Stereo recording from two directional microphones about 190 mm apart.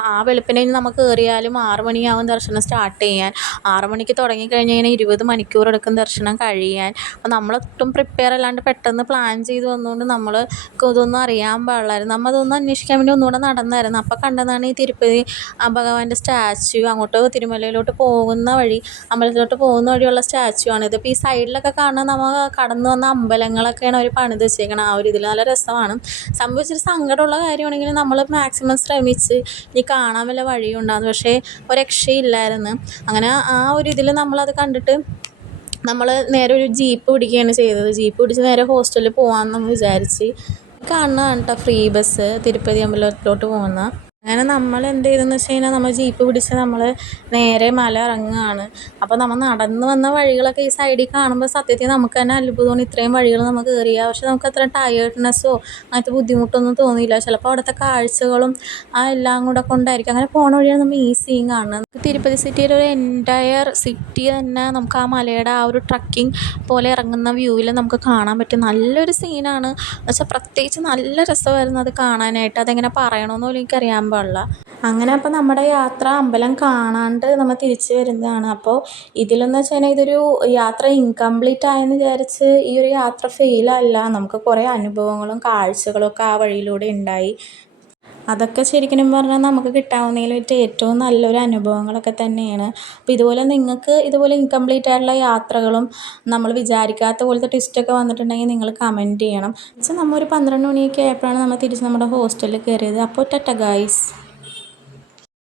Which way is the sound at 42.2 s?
35° right (ahead or behind).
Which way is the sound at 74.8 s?
30° right (ahead or behind).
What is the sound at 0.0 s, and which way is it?
A woman's voice, 45° right (ahead or behind).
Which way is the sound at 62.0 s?
45° right (ahead or behind).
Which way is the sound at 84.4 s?
20° right (ahead or behind).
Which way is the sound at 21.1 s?
35° right (ahead or behind).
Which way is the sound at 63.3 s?
50° right (ahead or behind).